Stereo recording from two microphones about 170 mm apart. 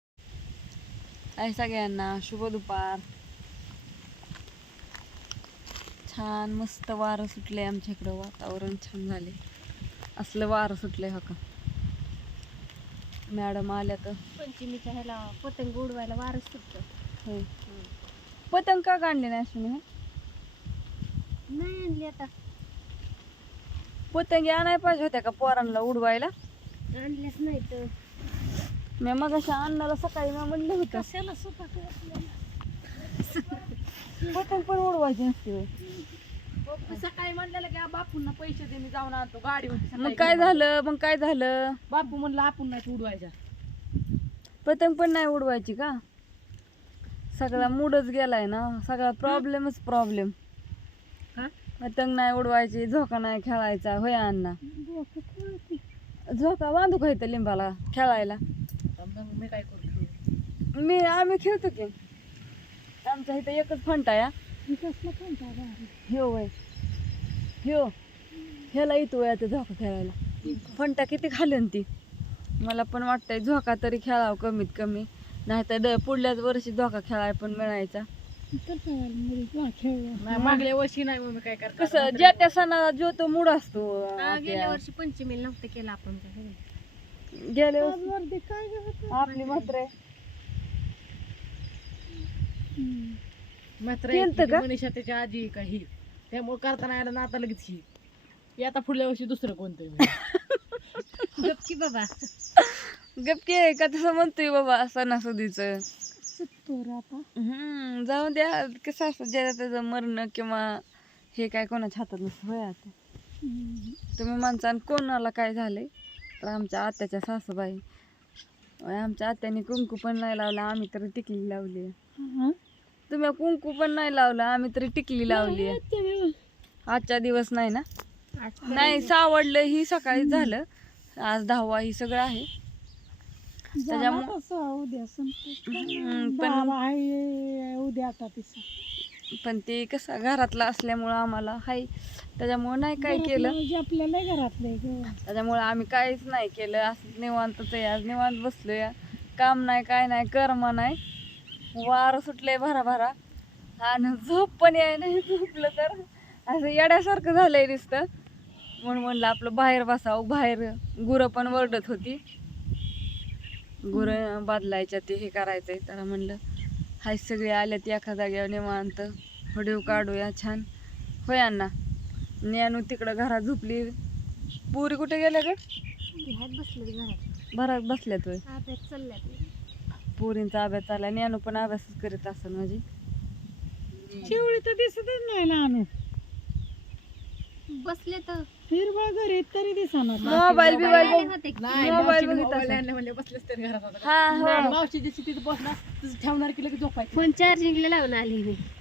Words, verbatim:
हाय सगळ्यांना, शुभ दुपार. छान मस्त वारं सुटले आमच्या इकडं, वातावरण छान झाले. असलं वारं सुटले हो का. मॅडम आल्या तर पंचमीच्या ह्याला पतंग उडवायला वारं सुटतं. होय, पतंग का काढले नाही अश्विनी? नाही आणली आता. पतंग आणाय पाहिजे होत्या का पोरांना उडवायला? आणल्याच नाही तर मी मग अशा अन्नाला सकाळी मी म्हणलं होतं कशाला सुका पतंग पण उडवायची नसते. सकाळी म्हणलेलं की बापूंना पैसे दे मी जाऊन आणतो गाडी. मग काय झालं मग काय झालं बापू म्हणलं आपण नाही उडवायच्या. पतंग पण नाही उडवायची का? सगळा मूडच गेलाय ना, सगळा प्रॉब्लेमच प्रॉब्लेम. पतंग नाही उडवायची, झोका नाही खेळायचा. होय अण्णा, झोका बांधू का इथं लिंबाला खेळायला? मी काय करतो, मी आम्ही खेळतो की. आमचा इथं एकच फंटा या ह्यो वय ह्यो ह्याला येतो या ते झोका खेळायला. फंटा किती खाल्ली ती. मला पण वाटतंय झोका तरी खेळावं कमीत कमी, नाही तर द पुढल्याच वर्षी झोका खेळाय पण मिळायचा. मागल्या वर्षी नाही मग काय करतो. कसं ज्या त्या सणाला जो तो मूड असतो. गेल्या वर्षी पंचमीला नव्हतं केलं आपण. गेल्या वर्षी आपली मात्र मात्र मनीषा त्याची आजी काही त्यामुळे करताना आलं ना. आता लगेच ही आता पुढल्या वर्षी दुसरं कोणतंही. गपकी बाबा, गपकी का तसं म्हणतोय बाबा सणासुदीच. हम्म जाऊ द्या. कसं असतं ज्याला त्याचं मरण किंवा हे काय कोणाच्या हातात नसतं. होय आता तुम्ही माणसानं कोणाला काय झालंय तर आमच्या आत्याच्या सासूबाई, आमच्या आत्याने कुंकू पण नाही लावला, आम्ही तरी टिकली लावली. तुम्ही कुंकू पण नाही लावला, आम्ही तरी टिकली लावली. आजचा दिवस नाही ना? नाही, सावडलं ही सकाळी झालं. आज दहावा ही सगळं आहे त्याच्यामुळे पण ते कसं घरातलं असल्यामुळं आम्हाला हाय त्याच्यामुळं नाही काय केलं. आपल्याला घरातलं त्याच्यामुळं आम्ही काहीच नाही केलं. असं निवांतच आहे. आज निवांत बसलोय, काम नाही काय नाही, कर्म नाही. वारं सुटलंय भरा भरा आणि झोप पण याय नाही. झोपलं तर असं येड्यासारखं झालंय दिसतं. म्हणून म्हणलं आपलं बाहेर बसावं. बाहेर गुरं पण वरडत होती, गुरं बदलायच्या ते हे करायचंय. तर म्हणलं हाय सगळे आल्यात एका जाग्यावर निवांत व्हिडिओ काढूया छान. होय अण्णा, ज्ञानू तिकडं घरात झोपली. पुरी कुठे गेल्या ग? घरात बसल्यात. होय, पुरींचा अभ्यास चालला. ज्ञानू पण अभ्यासच करीत असेल. माझी चिवळी तर दिसतच नाही ना. बसले तर हिरवा घरी तरी दिसणार. मोबाईल बिबाईल मोबाईल म्हणजे बसलेच तरी घरात. हा मावशी दिसती तिथं बसणार ठेवणार की लगेच झोपायचं. फोन चार्जिंगला लावून आली मी.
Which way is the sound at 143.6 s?
30° left (ahead or behind).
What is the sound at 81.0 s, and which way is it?
Speech, 65° left (ahead or behind).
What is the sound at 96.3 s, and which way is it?
Speech, 50° left (ahead or behind).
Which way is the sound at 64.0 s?
5° left (ahead or behind).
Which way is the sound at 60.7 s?
15° left (ahead or behind).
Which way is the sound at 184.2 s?
40° left (ahead or behind).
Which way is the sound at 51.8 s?
15° left (ahead or behind).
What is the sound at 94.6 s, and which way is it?
Speech, 65° left (ahead or behind).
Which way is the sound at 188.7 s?
50° left (ahead or behind).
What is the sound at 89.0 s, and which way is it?
Speech, 15° left (ahead or behind).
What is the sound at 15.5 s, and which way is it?
Speech, 15° right (ahead or behind).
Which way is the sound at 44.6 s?
5° left (ahead or behind).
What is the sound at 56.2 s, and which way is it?
Speech, 20° left (ahead or behind).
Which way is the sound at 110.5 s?
5° left (ahead or behind).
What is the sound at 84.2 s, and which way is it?
Speech, 85° right.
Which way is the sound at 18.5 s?
10° left (ahead or behind).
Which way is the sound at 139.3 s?
Centre (ahead or behind).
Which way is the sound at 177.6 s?
10° left (ahead or behind).